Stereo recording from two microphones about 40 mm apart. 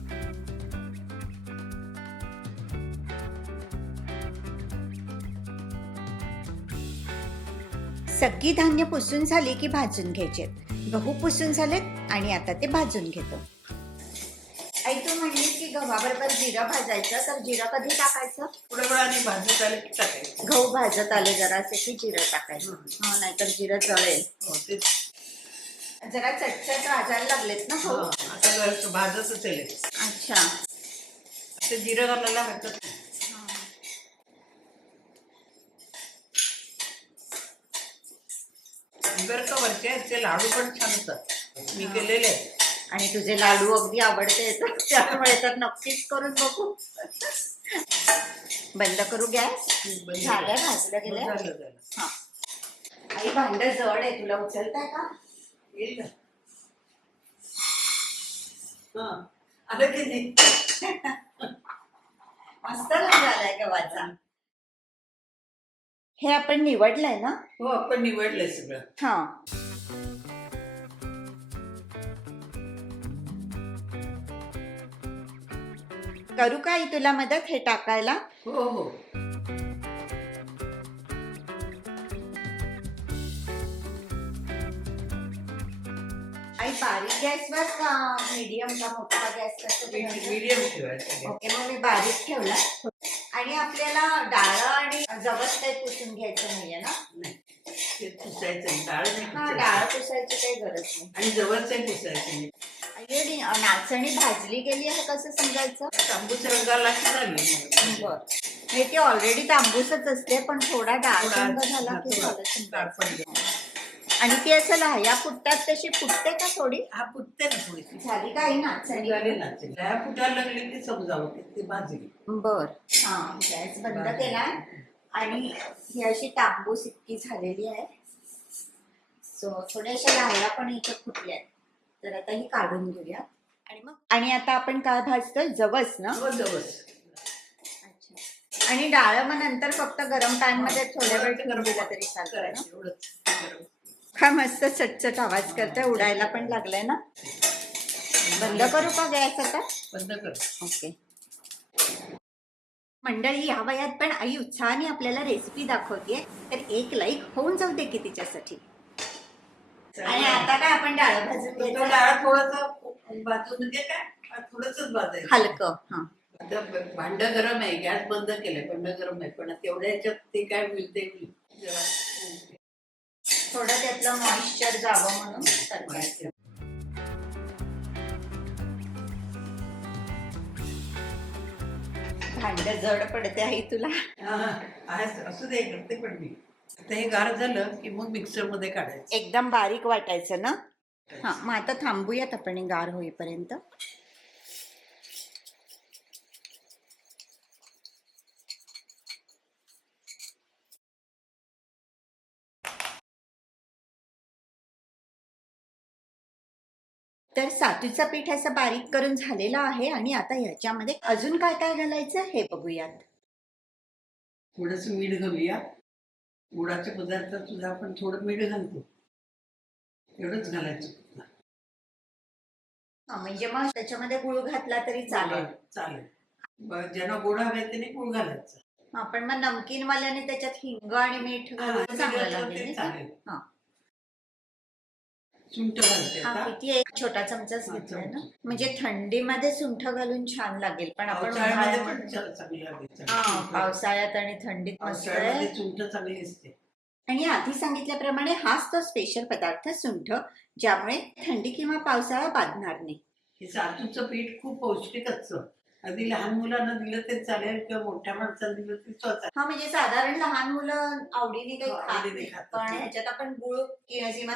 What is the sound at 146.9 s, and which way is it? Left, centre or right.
Cutlery, centre.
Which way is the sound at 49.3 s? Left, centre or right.
Centre.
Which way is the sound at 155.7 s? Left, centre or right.
Centre.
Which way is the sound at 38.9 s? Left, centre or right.
Centre.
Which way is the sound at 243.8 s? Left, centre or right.
Centre.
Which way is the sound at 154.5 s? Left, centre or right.
Centre.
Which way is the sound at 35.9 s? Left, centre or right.
Centre.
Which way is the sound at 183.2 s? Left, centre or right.
Left.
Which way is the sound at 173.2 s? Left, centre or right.
Centre.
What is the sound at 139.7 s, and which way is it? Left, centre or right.
A woman's voice, centre.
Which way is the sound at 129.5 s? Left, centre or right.
Centre.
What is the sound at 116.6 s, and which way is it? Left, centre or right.
Speech, left.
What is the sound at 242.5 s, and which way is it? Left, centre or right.
A woman's voice, centre.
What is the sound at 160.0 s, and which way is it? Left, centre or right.
A woman's voice, centre.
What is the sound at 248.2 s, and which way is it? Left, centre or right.
A woman's voice, right.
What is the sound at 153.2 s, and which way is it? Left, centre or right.
A woman's voice, right.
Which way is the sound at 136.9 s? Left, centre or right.
Centre.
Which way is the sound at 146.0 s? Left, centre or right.
Left.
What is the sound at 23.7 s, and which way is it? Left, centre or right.
Dishes, centre.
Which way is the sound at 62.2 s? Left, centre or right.
Centre.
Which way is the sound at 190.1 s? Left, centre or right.
Right.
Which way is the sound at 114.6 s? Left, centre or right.
Centre.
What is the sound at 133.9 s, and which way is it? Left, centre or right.
A woman's voice, right.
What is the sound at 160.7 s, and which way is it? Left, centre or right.
Speech, centre.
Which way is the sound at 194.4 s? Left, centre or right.
Centre.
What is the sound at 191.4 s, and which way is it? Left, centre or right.
Speech, centre.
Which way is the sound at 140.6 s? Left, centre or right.
Centre.